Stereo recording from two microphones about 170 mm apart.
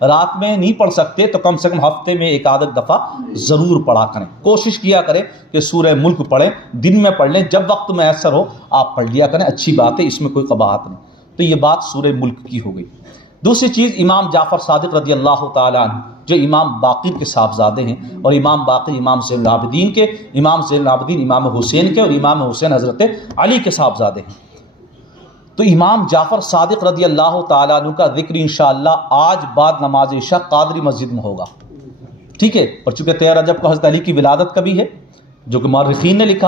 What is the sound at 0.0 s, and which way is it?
A man's voice, 30° left (ahead or behind).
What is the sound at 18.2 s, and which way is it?
Speech, 30° left (ahead or behind).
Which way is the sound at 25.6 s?
25° left (ahead or behind).